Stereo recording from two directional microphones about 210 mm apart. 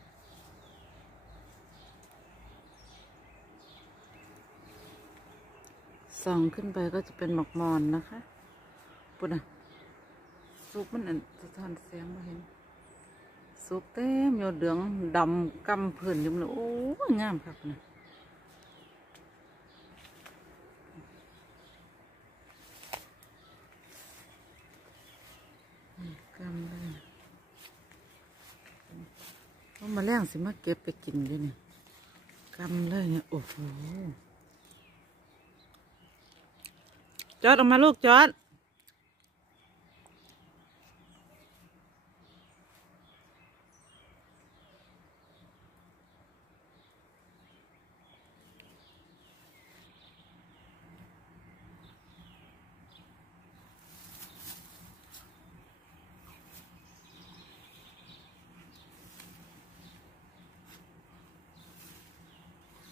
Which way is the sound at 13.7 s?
5° right (ahead or behind).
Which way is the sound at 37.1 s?
25° right (ahead or behind).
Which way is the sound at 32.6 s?
15° right (ahead or behind).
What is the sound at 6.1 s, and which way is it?
Speech, 5° right (ahead or behind).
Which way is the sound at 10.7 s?
Centre (ahead or behind).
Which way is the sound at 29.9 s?
15° right (ahead or behind).